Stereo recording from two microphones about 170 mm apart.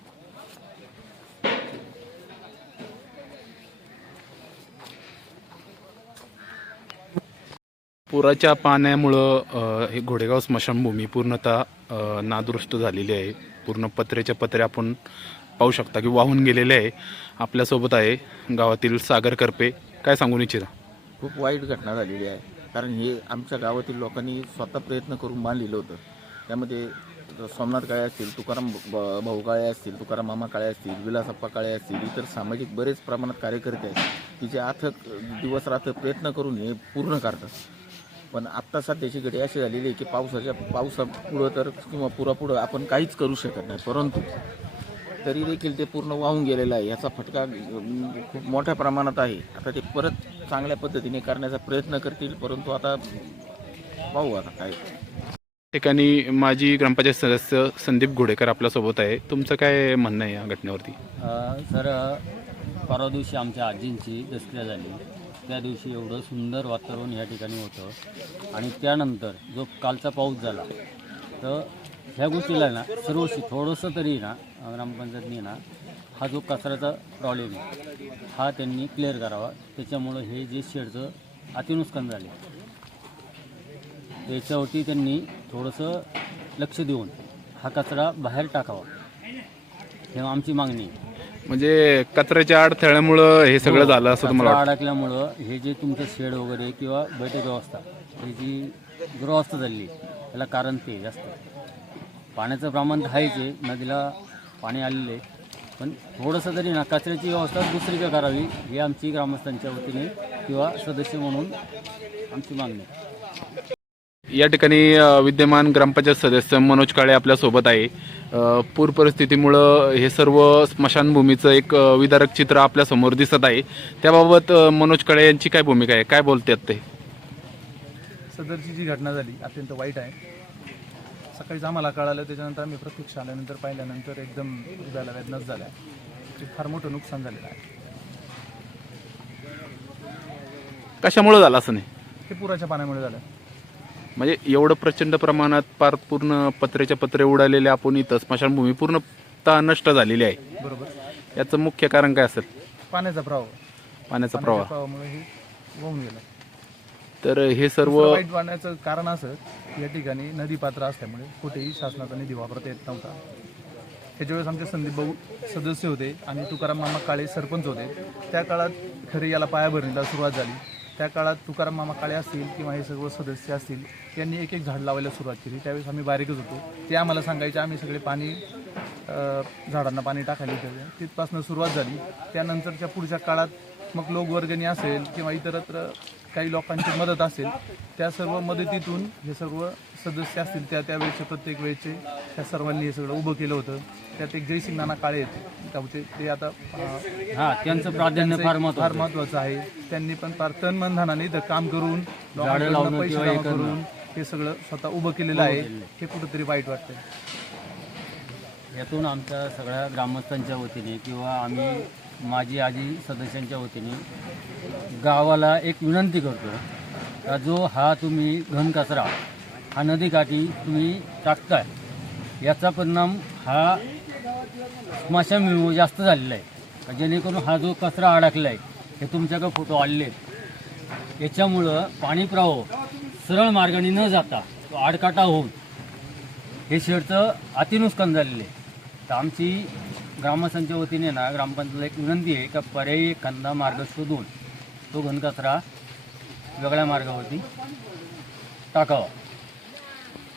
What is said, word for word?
पुराच्या पाण्यामुळं हे घोडेगाव स्मशानभूमी पूर्णतः नादुरुस्त झालेली आहे. पूर्ण पत्र्याच्या पत्रे आपण पाहू शकता की वाहून गेलेले आहे. आपल्यासोबत आहे गावातील सागर करपे. काय सांगून इच्छिता? खूप वाईट घटना झालेली आहे, कारण हे आमच्या गावातील लोकांनी स्वतः प्रयत्न करून बांधलेलं होतं. त्यामध्ये सोमनाथ काळे असतील, तुकाराम भाऊ काळे असतील, तुकाराम मामा काळे असतील, विलासप्पा काळे असतील, इतर सामाजिक बरेच प्रमाणात कार्यकर्ते आहेत की जे अथक दिवस रात्र प्रयत्न करून हे पूर्ण करतात. पण आत्ता सध्याची घडी अशी झालेली आहे की पावसाच्या पावसापुढं तर किंवा पुरापुढं आपण काहीच करू शकत नाही, परंतु तरी देखील ते पूर्ण वाहून गेलेलं आहे. याचा फटका खूप मोठ्या प्रमाणात आहे. आता ते परत चांगल्या पद्धतीने करण्याचा प्रयत्न करतील, परंतु आता पाहू आता काय. ठिकाणी माजी ग्रामपंचायत सदस्य संदीप घोडेकर आपल्यासोबत आहे. तुमचं काय म्हणणं आहे या घटनेवरती? सर, परवा दिवशी आमच्या आजींची दसऱ्या झाली. त्या दिवशी एवढं सुंदर वातावरण या ठिकाणी होतं आणि त्यानंतर जो कालचा पाऊस झाला, तर ह्या गोष्टीला ना सर्वशी थोडंसं तरी ना ग्रामपंचायतनी ना हा जो कचऱ्याचा प्रॉब्लेम आहे हा त्यांनी क्लिअर करावा. त्याच्यामुळं हे जे शेडचं अतिनुकसान झाले त्याच्यावरती त्यांनी थोडंसं लक्ष देऊन हा कचरा बाहेर टाकावा, हे आमची मागणी आहे. म्हणजे कचऱ्याच्या अडथळ्यामुळं हे सगळं झालं असं तुम्हाला अडकल्यामुळं हे जे तुमचं शेड वगैरे किंवा बैठक व्यवस्था ही जी दुरावस्था झाली याला कारण ते जास्त पाण्याचं प्रमाण आहेच आहे, नदीला पाणी आलेले, पण थोडंसं तरी ना कचऱ्याची व्यवस्था दुसरीकडे करावी ही आमची ग्रामस्थांच्या वतीने किंवा सदस्य म्हणून आमची मागणी. या ठिकाणी विद्यमान ग्रामपंचायत सदस्य मनोज काळे आपल्यासोबत आहे. पूर परिस्थितीमुळं हे सर्व स्मशानभूमीचं एक विदारक चित्र आपल्यासमोर दिसत आहे. त्याबाबत मनोज काळे यांची काय भूमिका आहे, काय बोलतात ते? सदरची जी घटना झाली अत्यंत वाईट आहे. सकाळीच आम्हाला कळालं, त्याच्यानंतर आम्ही प्रत्यक्ष आल्यानंतर पाहिल्यानंतर एकदम हृदयाला वेदनाच झाल्या. फार मोठं नुकसान झालेलं आहे. कशामुळे झालं असं नाही? हे पुराच्या पाण्यामुळे झालं. म्हणजे एवढं प्रचंड प्रमाणात पार पूर्ण पत्र्याच्या पत्रे उडालेले आपण इथं स्मशानभूमी पूर्णतः नष्ट झालेली आहे. बरोबर. याचं मुख्य कारण काय असेल? पाण्याचा प्रवाह. पाण्याचा प्रवाह प्रवाहामुळे हे वाहून गेलं. तर हे सर्व वाईट वाढण्याचं कारण असं या ठिकाणी नदीपात्र असल्यामुळे कुठेही शासनाचा निधी वापरता येत नव्हता. त्याच्या वेळेस आमचे संदीप भाऊ सदस्य होते आणि तुकाराम मामा काळे सरपंच होते. त्या काळात खरे याला पायाभरणीला सुरुवात झाली. त्या काळात तुकाराम मामा काळे असतील किंवा हे सर्व सदस्य असतील त्यांनी एक एक झाड लावायला सुरुवात केली. त्यावेळेस आम्ही बारीकच होतो. ते आम्हाला सांगायचे आम्ही सगळे पाणी झाडांना पाणी टाकायला ठेवले. तिथपासून सुरुवात झाली. त्यानंतरच्या पुढच्या काळात मग लोकवर्गणी असेल किंवा इतरत्र काही लोकांची मदत असेल, त्या सर्व मदतीतून हे सर्व सदस्य असतील त्या त्यावेळेचे प्रत्येक वेळेचे त्या सर्वांनी हे सगळं उभं केलं होतं. त्यात एक जयसिंग नाना काळे येते गावचे, ते आता हां त्यांचं प्राधान्य फार फार महत्त्वाचं आहे. त्यांनी पण फार तन मन धनाने इथं काम करून पैसे करून हे सगळं स्वतः उभं केलेलं आहे. हे कुठंतरी वाईट वाटतं. यातून आमच्या सगळ्या ग्रामस्थांच्या वतीने किंवा आम्ही माझी आजी सदस्यांच्या वतीने गावाला एक विनंती करतो का जो हा तुम्ही घन कचरा हा नदीकाठी तुम्ही टाकताय याचा परिणाम हा स्मशानभूमीवर जास्त झालेला आहे. जेणेकरून हा जो कचरा अडकला आहे हे तुमच्याकडे फोटो आलेले आहेत. याच्यामुळं पाणी प्रवाह सरळ मार्गाने न जाता तो आडकाटा होऊन हे शेडचं अतिनुकसान झालेलं आहे. तर आमची ग्रामस्थांच्या वतीने ना ग्रामपंचायतीला एक विनंती आहे का पर्यायी एखादा मार्ग शोधून तो घनकचरा वेगळ्या मार्गावरती टाकावा.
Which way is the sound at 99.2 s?
25° right (ahead or behind).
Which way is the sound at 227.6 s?
30° right (ahead or behind).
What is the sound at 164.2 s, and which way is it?
Speech, 15° right (ahead or behind).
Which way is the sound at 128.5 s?
20° right (ahead or behind).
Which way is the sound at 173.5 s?
15° right (ahead or behind).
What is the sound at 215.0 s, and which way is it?
Speech, 20° right (ahead or behind).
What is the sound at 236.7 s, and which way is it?
Speech, 20° right (ahead or behind).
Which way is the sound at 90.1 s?
25° right (ahead or behind).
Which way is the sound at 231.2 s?
20° right (ahead or behind).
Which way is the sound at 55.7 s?
5° right (ahead or behind).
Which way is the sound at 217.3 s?
25° right (ahead or behind).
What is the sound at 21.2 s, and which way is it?
A man's voice, 25° right (ahead or behind).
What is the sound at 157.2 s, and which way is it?
Speech, 5° right (ahead or behind).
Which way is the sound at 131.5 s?
15° right (ahead or behind).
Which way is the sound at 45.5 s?
25° left (ahead or behind).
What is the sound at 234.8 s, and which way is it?
Speech, 35° right (ahead or behind).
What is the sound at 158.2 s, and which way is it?
Speech, 20° right (ahead or behind).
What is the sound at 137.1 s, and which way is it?
Speech, 10° right (ahead or behind).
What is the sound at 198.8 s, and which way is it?
Speech, 20° right (ahead or behind).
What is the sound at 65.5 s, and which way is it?
Speech, 30° right (ahead or behind).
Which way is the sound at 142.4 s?
20° right (ahead or behind).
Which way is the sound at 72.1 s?
30° right (ahead or behind).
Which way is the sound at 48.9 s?
15° right (ahead or behind).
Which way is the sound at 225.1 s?
20° right (ahead or behind).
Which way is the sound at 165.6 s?
30° right (ahead or behind).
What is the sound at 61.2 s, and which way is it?
Speech, 20° right (ahead or behind).